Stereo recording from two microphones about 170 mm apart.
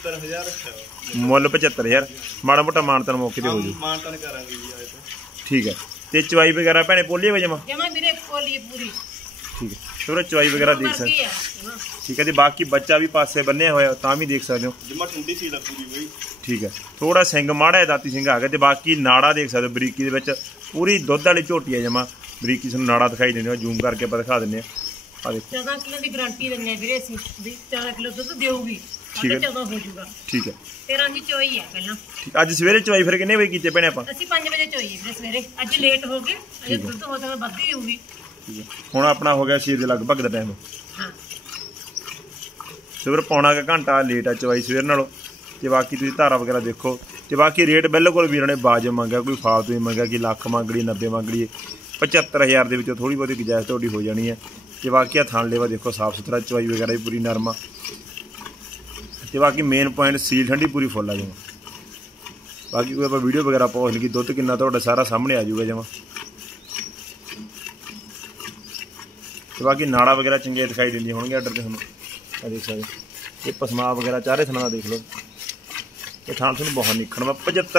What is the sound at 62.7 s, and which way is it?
Speech, 15° right (ahead or behind).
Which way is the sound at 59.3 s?
15° right (ahead or behind).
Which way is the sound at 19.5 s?
5° right (ahead or behind).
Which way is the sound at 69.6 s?
15° right (ahead or behind).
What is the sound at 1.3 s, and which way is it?
Speech, 10° right (ahead or behind).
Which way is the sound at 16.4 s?
10° right (ahead or behind).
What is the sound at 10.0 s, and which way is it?
Speech, 10° right (ahead or behind).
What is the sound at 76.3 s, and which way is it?
Speech, 20° right (ahead or behind).